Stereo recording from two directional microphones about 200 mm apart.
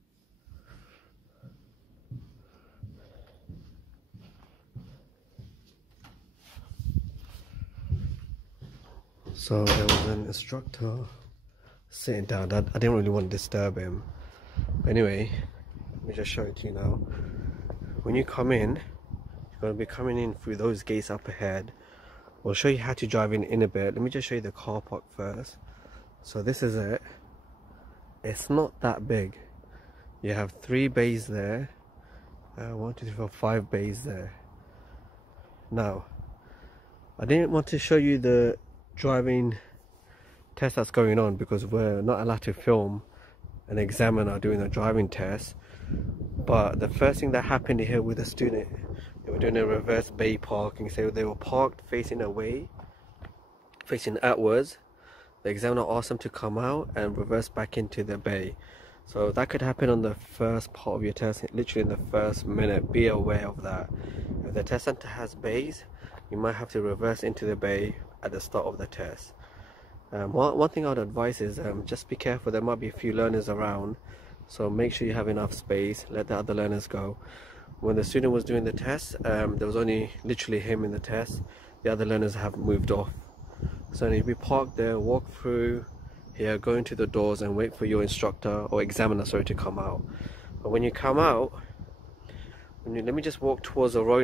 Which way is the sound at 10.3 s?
15° left (ahead or behind).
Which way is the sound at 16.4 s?
25° left (ahead or behind).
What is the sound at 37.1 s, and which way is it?
Speech, 5° left (ahead or behind).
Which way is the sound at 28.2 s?
10° right (ahead or behind).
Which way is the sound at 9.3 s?
10° left (ahead or behind).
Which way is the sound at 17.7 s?
15° right (ahead or behind).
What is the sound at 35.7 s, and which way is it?
Speech, 5° right (ahead or behind).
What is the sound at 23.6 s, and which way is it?
Speech, 15° right (ahead or behind).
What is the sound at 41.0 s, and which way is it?
Speech, 10° right (ahead or behind).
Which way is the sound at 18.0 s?
5° right (ahead or behind).